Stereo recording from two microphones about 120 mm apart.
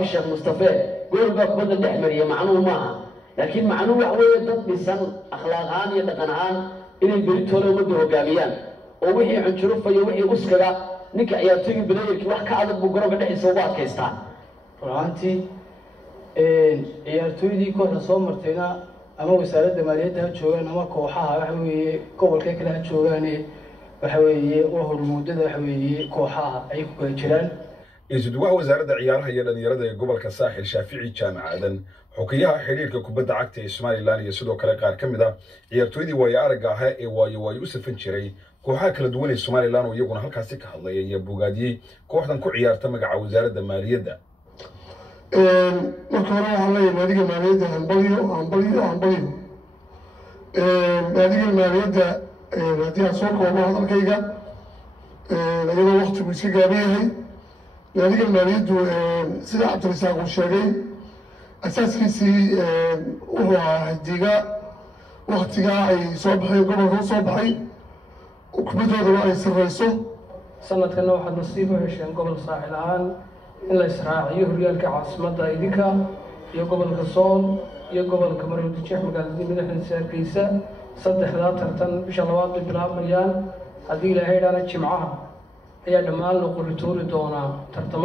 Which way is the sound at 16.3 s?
10° left (ahead or behind).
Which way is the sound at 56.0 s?
15° left (ahead or behind).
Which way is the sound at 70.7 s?
10° left (ahead or behind).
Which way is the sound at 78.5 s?
10° left (ahead or behind).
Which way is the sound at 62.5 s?
15° left (ahead or behind).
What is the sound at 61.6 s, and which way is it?
A man's voice, 10° left (ahead or behind).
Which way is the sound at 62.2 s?
20° left (ahead or behind).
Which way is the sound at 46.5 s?
5° left (ahead or behind).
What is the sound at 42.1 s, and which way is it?
A man's voice, 5° left (ahead or behind).